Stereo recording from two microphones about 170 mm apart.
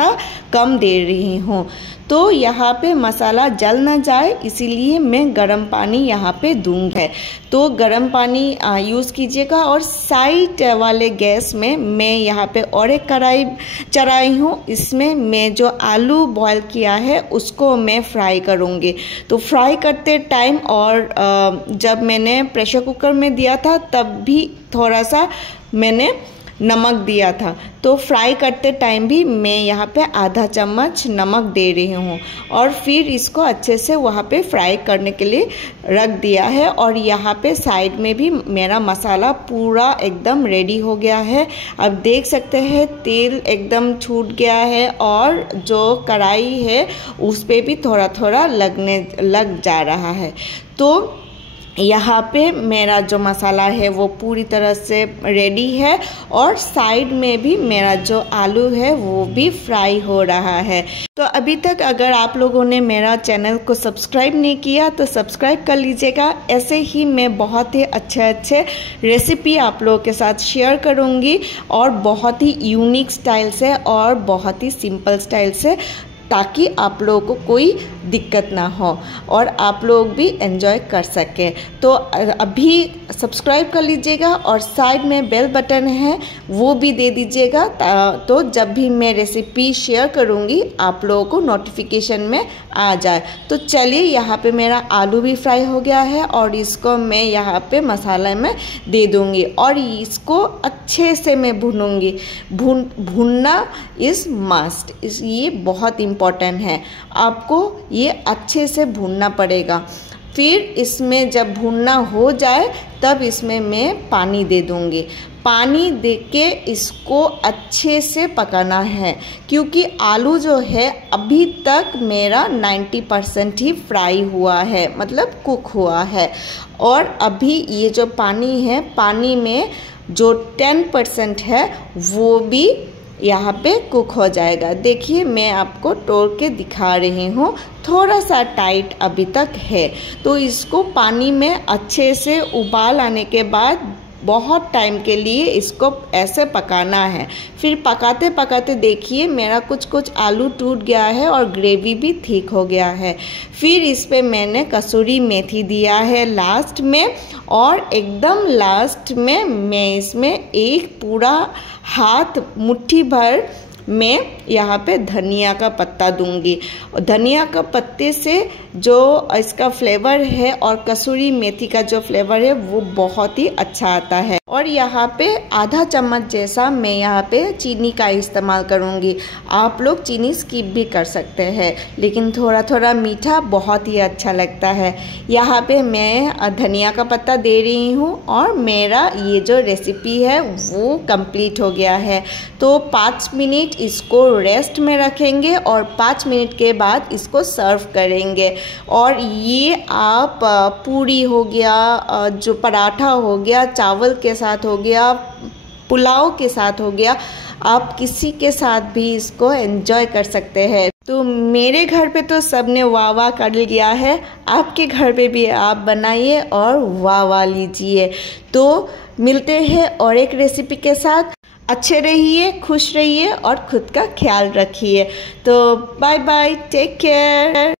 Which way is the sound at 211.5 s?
40° left (ahead or behind).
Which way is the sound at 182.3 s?
30° left (ahead or behind).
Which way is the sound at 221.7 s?
45° left (ahead or behind).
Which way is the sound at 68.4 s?
40° left (ahead or behind).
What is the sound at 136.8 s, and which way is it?
A woman's voice, 30° left (ahead or behind).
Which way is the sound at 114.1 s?
30° left (ahead or behind).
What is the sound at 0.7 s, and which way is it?
A woman's voice, 40° left (ahead or behind).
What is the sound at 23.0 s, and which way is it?
A woman's voice, 40° left (ahead or behind).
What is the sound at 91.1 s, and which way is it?
A woman's voice, 25° left (ahead or behind).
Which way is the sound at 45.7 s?
35° left (ahead or behind).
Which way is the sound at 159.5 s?
35° left (ahead or behind).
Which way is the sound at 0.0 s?
40° left (ahead or behind).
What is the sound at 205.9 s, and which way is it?
A woman's voice, 40° left (ahead or behind).